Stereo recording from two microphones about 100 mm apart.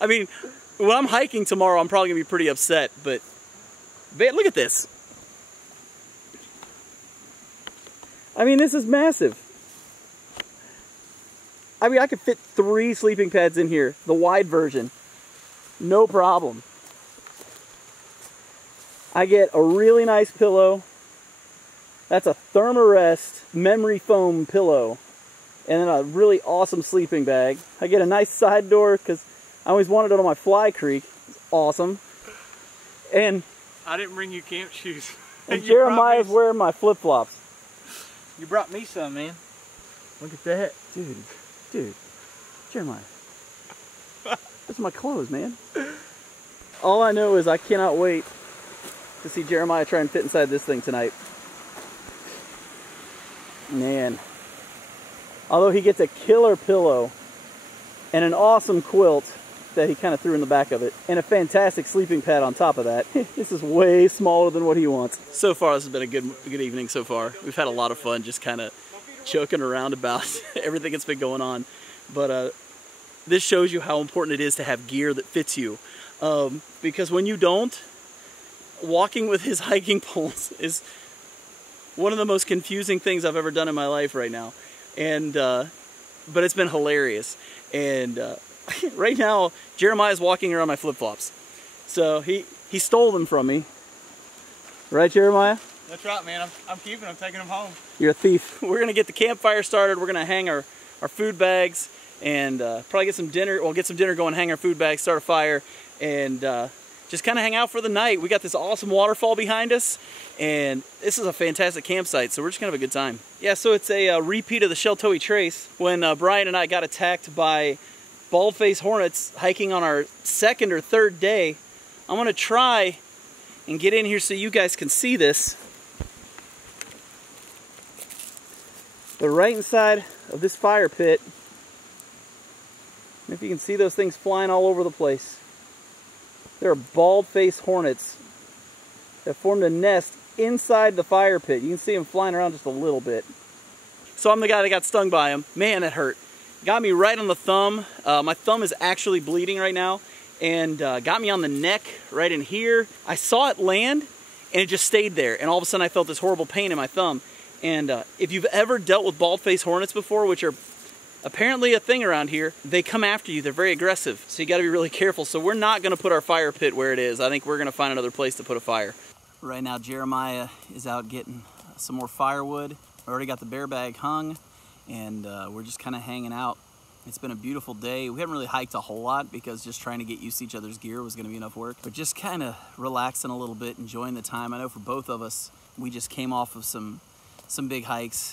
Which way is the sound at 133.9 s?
15° left (ahead or behind).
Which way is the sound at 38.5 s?
Centre (ahead or behind).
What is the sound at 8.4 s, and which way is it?
Speech, 20° left (ahead or behind).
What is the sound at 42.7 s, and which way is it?
Speech, 25° left (ahead or behind).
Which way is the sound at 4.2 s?
5° right (ahead or behind).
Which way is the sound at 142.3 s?
25° left (ahead or behind).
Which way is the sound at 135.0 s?
Centre (ahead or behind).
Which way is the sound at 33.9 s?
Centre (ahead or behind).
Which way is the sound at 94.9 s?
15° left (ahead or behind).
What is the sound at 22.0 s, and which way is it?
Speech, 20° left (ahead or behind).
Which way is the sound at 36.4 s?
20° left (ahead or behind).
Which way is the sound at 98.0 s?
25° left (ahead or behind).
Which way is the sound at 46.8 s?
10° left (ahead or behind).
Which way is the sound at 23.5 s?
20° left (ahead or behind).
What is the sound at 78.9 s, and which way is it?
Speech, centre (ahead or behind).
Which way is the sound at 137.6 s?
25° left (ahead or behind).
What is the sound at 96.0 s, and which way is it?
Speech, 5° right (ahead or behind).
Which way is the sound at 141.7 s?
15° left (ahead or behind).